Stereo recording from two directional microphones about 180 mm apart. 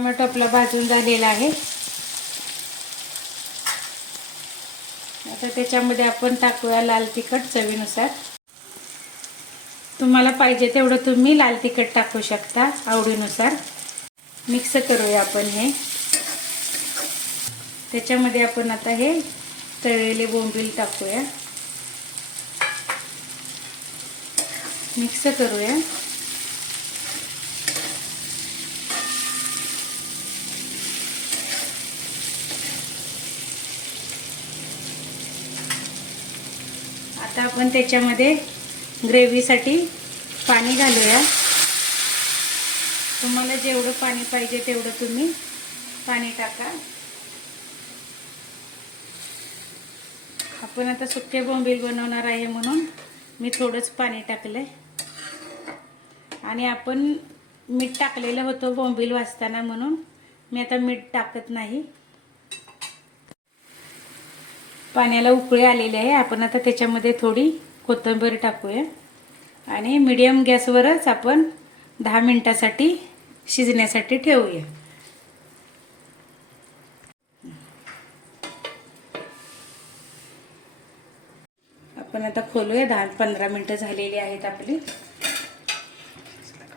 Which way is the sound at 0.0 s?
30° left (ahead or behind).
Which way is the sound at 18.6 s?
30° left (ahead or behind).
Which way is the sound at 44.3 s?
45° left (ahead or behind).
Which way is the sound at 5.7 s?
35° left (ahead or behind).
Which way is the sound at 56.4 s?
35° left (ahead or behind).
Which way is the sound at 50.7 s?
40° left (ahead or behind).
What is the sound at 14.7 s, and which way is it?
Sizzle, 35° left (ahead or behind).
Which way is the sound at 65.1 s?
30° left (ahead or behind).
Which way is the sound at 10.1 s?
30° left (ahead or behind).